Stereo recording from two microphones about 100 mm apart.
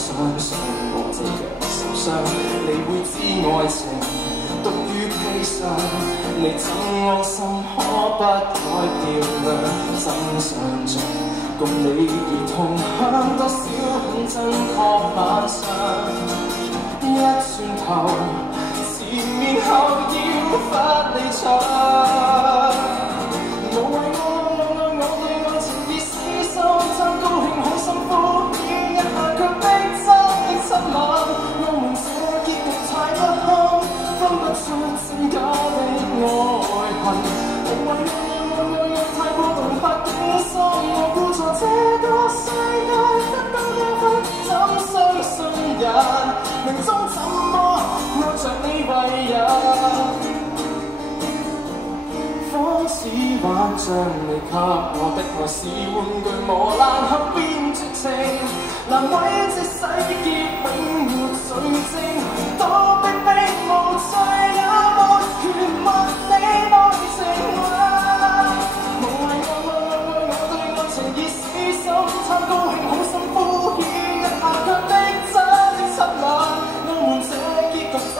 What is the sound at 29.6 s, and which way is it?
Music, 20° right (ahead or behind).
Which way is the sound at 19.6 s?
20° right (ahead or behind).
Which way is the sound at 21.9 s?
20° right (ahead or behind).